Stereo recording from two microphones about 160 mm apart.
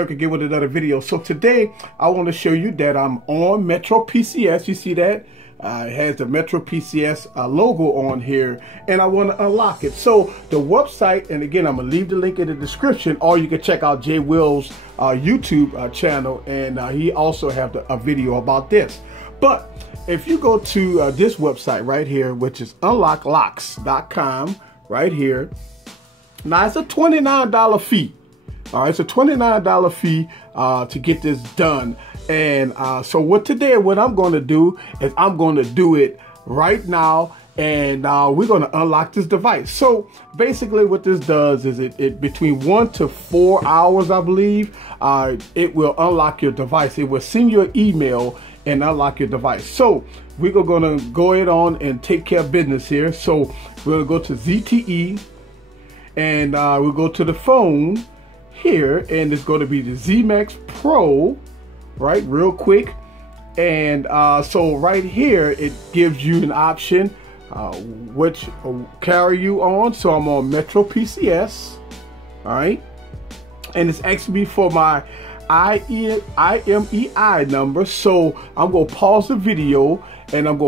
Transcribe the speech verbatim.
I could get with another video. So today I want to show you that I'm on Metro P C S. You see that? Uh, it has the Metro P C S uh, logo on here, and I want to unlock it. So the website, and again, I'm gonna leave the link in the description, or you can check out Jay Will's uh, YouTube uh, channel, and uh, he also have the, a video about this. But if you go to uh, this website right here, which is unlock locks dot com, right here. Now it's a twenty-nine dollar fee. All right, it's a twenty-nine dollar fee uh, to get this done. And uh, so what today, what I'm going to do is I'm going to do it right now, and uh, we're going to unlock this device. So basically what this does is it, it between one to four hours, I believe, uh, it will unlock your device. It will send you an email and unlock your device. So we're going to go ahead on and take care of business here. So we're going to go to Z T E, and uh, we'll go to the phone here, and it's going to be the Z Max Pro, right, real quick. And uh, so right here it gives you an option uh, which uh, carrier you on. So I'm on Metro P C S, all right, and it's asking me for my I M E I number. So I'm gonna pause the video and I'm gonna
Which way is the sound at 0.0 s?
45° right (ahead or behind).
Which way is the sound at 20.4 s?
45° right (ahead or behind).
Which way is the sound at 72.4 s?
40° right (ahead or behind).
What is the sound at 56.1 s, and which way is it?
Speech, 40° right (ahead or behind).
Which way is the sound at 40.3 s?
40° right (ahead or behind).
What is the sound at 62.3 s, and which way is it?
Speech, 45° right (ahead or behind).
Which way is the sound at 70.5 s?
25° right (ahead or behind).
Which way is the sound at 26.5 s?
35° right (ahead or behind).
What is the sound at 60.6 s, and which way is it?
Speech, 40° right (ahead or behind).